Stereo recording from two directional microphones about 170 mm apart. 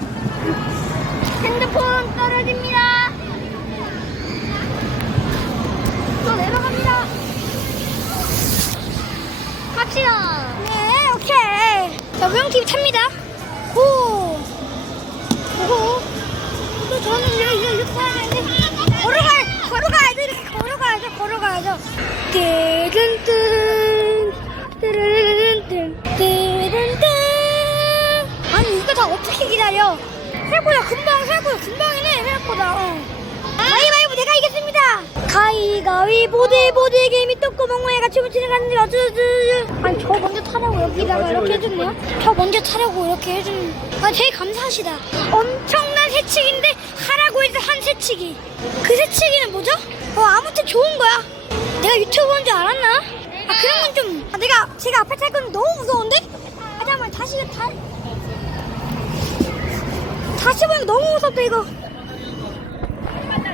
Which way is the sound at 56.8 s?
20° left (ahead or behind).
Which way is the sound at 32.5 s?
Centre (ahead or behind).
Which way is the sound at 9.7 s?
Centre (ahead or behind).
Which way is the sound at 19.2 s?
15° left (ahead or behind).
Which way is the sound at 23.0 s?
20° right (ahead or behind).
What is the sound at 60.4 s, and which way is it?
Speech, 20° left (ahead or behind).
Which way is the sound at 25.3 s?
20° right (ahead or behind).